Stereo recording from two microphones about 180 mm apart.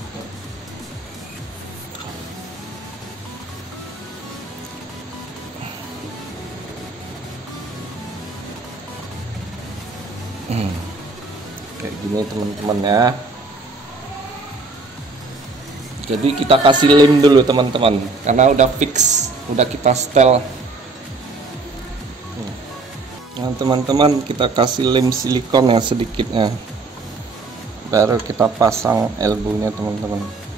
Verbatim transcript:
hmm. Kayak gini teman-teman ya. Jadi kita kasih lem dulu teman-teman, karena udah fix, udah kita setel. Nah teman-teman, kita kasih lem silikon ya sedikitnya, baru kita pasang elbownya teman-teman.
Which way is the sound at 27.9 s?
15° right (ahead or behind).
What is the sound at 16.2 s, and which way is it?
Speech, 30° right (ahead or behind).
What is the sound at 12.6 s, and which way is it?
Speech, 20° right (ahead or behind).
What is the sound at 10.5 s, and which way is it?
Vehicle, 35° right (ahead or behind).